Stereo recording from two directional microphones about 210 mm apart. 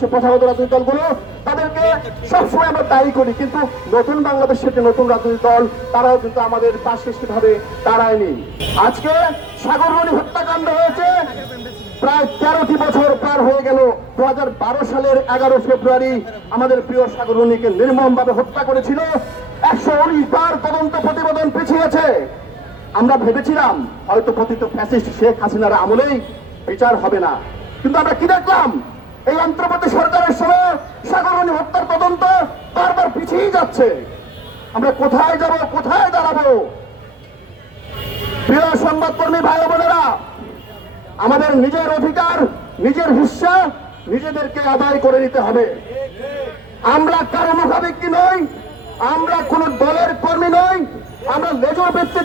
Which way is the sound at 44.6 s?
15° left (ahead or behind).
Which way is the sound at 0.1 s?
15° left (ahead or behind).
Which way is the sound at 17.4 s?
15° left (ahead or behind).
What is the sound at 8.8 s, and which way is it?
Speech, 20° left (ahead or behind).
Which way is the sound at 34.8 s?
15° left (ahead or behind).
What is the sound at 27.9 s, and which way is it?
A man's voice, 15° left (ahead or behind).